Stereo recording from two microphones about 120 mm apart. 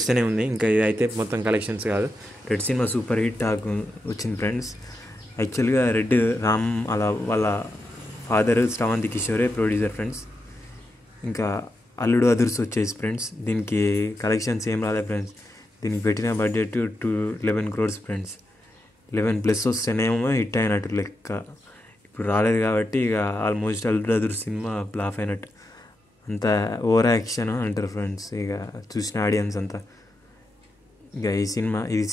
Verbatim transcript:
ఇస్తూనే ఉంది. ఇంకా ఇదైతే మొత్తం కలెక్షన్స్ కాదు. Red cinema super hit talk వచ్చింది ఫ్రెండ్స్. యాక్చువల్గా రెడ్ రామ్ అలా వాళ్ళ ఫాదర్ శ్రవంతి కిషోరే ప్రొడ్యూసర్ ఫ్రెండ్స్. ఇంకా అల్లుడు అదుర్స్ వచ్చేసి ఫ్రెండ్స్. దీనికి కలెక్షన్స్ ఏం రాలేదు ఫ్రెండ్స్. దీనికి పెట్టిన budget two eleven crores friends. Eleven plus వస్తేనేమో హిట్ అయినట్టు లెక్క. ఇప్పుడు రాలేదు కాబట్టి ఇక ఆల్మోస్ట్ అల్లుడు అదుర్స్ సినిమా ఫ్లాప్ అయినట్టు. అంత ఓవర్ యాక్షన్ అంటారు ఫ్రెండ్స్ ఇక చూసిన ఆడియన్స్ అంతా. ఇక ఈ సినిమా ఇది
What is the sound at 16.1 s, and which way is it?
Speech, 25° left (ahead or behind).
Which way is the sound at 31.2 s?
30° left (ahead or behind).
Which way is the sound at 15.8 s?
30° left (ahead or behind).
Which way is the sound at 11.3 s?
20° left (ahead or behind).